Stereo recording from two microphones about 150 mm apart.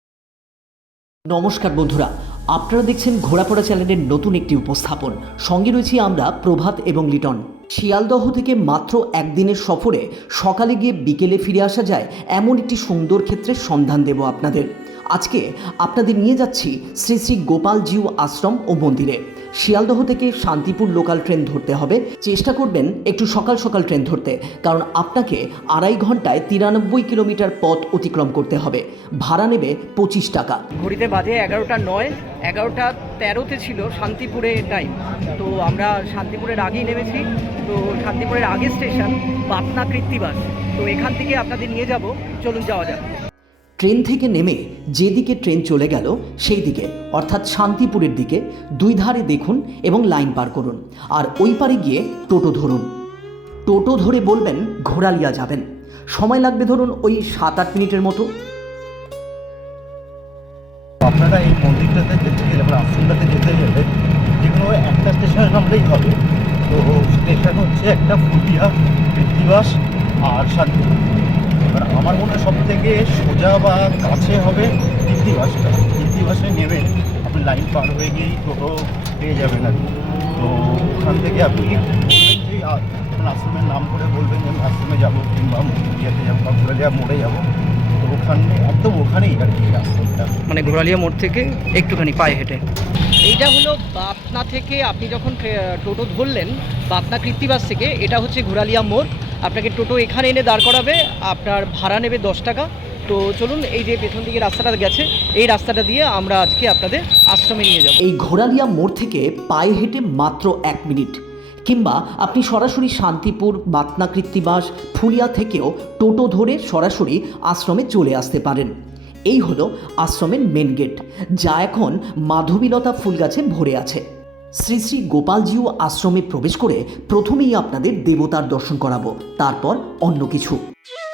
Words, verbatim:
নমস্কার বন্ধুরা, আপনারা দেখছেন ঘোরাপড়া চ্যানেলের নতুন একটি উপস্থাপন। সঙ্গে রয়েছি আমরা প্রভাত এবং লিটন। শিয়ালদহ থেকে মাত্র একদিনের সফরে সকালে গিয়ে বিকেলে ফিরে আসা যায় এমন একটি সুন্দর ক্ষেত্রের সন্ধান দেব আপনাদের। আজকে আপনাদের নিয়ে যাচ্ছি শ্রী শ্রী গোপালজিউ আশ্রম ও মন্দিরে। শিয়ালদহ থেকে শান্তিপুর লোকাল ট্রেন ধরতে হবে। চেষ্টা করবেন একটু সকাল সকাল ট্রেন ধরতে, কারণ আপনাকে আড়াই ঘন্টায় তিরানব্বই কিলোমিটার পথ অতিক্রম করতে হবে। ভাড়া নেবে পঁচিশ টাকা। ঘড়িতে বাজে এগারোটা নয়, এগারোটা তেরোতে ছিল শান্তিপুরে টাইম। তো আমরা শান্তিপুরের আগেই নেমেছি। তো শান্তিপুরের আগে স্টেশন পাটনা কৃত্তিবাস। তো এখান থেকে আপনাদের নিয়ে যাব, চলুন যাওয়া যাক। ট্রেন থেকে নেমে যেদিকে ট্রেন চলে গেল সেই দিকে, অর্থাৎ শান্তিপুরের দিকে দুই ধারে দেখুন এবং লাইন পার করুন। আর ওই পারে গিয়ে টোটো ধরুন। টোটো ধরে বলবেন ঘোরালিয়া যাবেন। সময় লাগবে ধরুন ওই সাত আট মিনিটের মতো। আপনারা এই মন্দিরটাতে যেতে গেলে বা আশ্রমটাতে যেতে গেলে যে কোনো একটা স্টেশনে নামলেই হবে। তো স্টেশন হচ্ছে একটা ফুটিয়া, কৃত্তিবাস আর শান্তিপুর। এবার আমার মনে হয় সব থেকে সোজা বা কাছে হবে কৃত্তিবাসটা। কৃত্তিবাসে নেমে আপনি লাইন পার হয়ে গিয়েই টোটো পেয়ে যাবেন আর কি। তো ওখান থেকে আপনি যে আশ্রমের নাম করে বলবেন যে আমি আশ্রমে যাবো কিংবা ইয়েতে যাবো বা ঘোরালিয়া মোড়ে যাবো। তো ওখানে একদম ওখানেই আর কি আশ্রমটা, মানে ঘোরালিয়া মোড় থেকে একটুখানি পায়ে হেঁটে। এইটা হলো পাটনা থেকে আপনি যখন টোটো ধরলেন পাটনা কৃত্তিবাস থেকে, এটা হচ্ছে ঘোরালিয়া মোড়। আপনাকে টোটো এখানে এনে দাঁড় করাবে, আপনার ভাড়া নেবে দশ টাকা। তো চলুন, এই যে পেছন দিকে রাস্তাটা গেছে এই রাস্তাটা দিয়ে আমরা আজকে আপনাদের আশ্রমে নিয়ে যাব। এই ঘোরালিয়া মোড় থেকে পায়ে হেঁটে মাত্র এক মিনিট, কিংবা আপনি সরাসরি শান্তিপুর, পাটনা কৃত্তিবাস, ফুলিয়া থেকেও টোটো ধরে সরাসরি আশ্রমে চলে আসতে পারেন। এই হলো আশ্রমের মেন গেট, যা এখন মাধবীলতা ফুল গাছে ভরে আছে। শ্রী শ্রী গোপালজিউ আশ্রমে প্রবেশ করে প্রথমেই আপনাদের দেবতার দর্শন করাবো, তারপর অন্য কিছু।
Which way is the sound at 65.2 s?
45° left (ahead or behind).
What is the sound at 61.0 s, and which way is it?
Music, centre (ahead or behind).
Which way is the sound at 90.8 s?
15° left (ahead or behind).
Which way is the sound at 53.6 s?
25° right (ahead or behind).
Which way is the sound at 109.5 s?
25° right (ahead or behind).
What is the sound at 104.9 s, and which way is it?
Speech, 15° right (ahead or behind).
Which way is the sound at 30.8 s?
10° right (ahead or behind).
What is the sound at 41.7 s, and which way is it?
A man's voice, 5° right (ahead or behind).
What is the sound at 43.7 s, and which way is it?
Speech, 25° right (ahead or behind).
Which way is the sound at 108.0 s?
30° right (ahead or behind).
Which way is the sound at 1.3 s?
30° right (ahead or behind).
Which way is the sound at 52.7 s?
Centre (ahead or behind).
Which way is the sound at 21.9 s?
25° right (ahead or behind).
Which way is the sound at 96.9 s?
20° right (ahead or behind).